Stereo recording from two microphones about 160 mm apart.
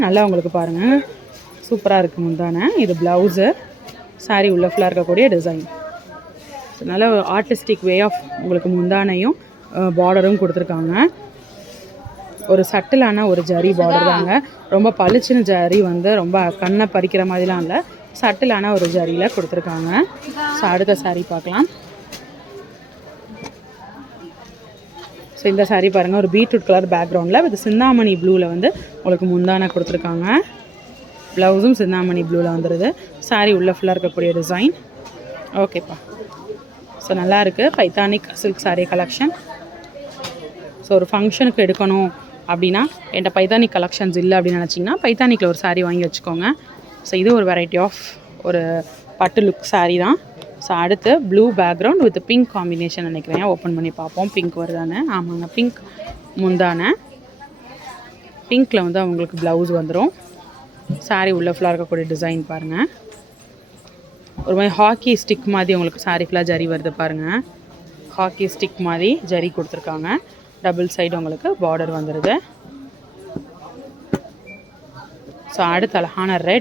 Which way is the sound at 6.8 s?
15° right (ahead or behind).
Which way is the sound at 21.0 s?
30° right (ahead or behind).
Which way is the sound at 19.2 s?
15° right (ahead or behind).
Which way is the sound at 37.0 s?
15° right (ahead or behind).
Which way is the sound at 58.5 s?
5° right (ahead or behind).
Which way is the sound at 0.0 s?
15° right (ahead or behind).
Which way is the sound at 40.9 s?
15° right (ahead or behind).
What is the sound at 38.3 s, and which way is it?
Speech, 15° right (ahead or behind).